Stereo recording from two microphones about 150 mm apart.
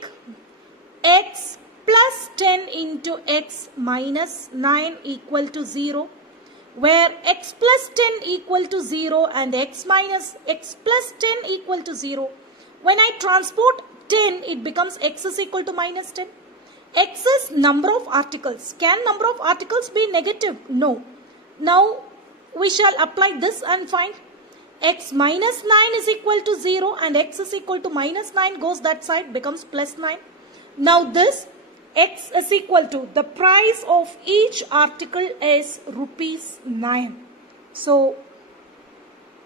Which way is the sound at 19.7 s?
30° right (ahead or behind).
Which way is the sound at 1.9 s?
30° right (ahead or behind).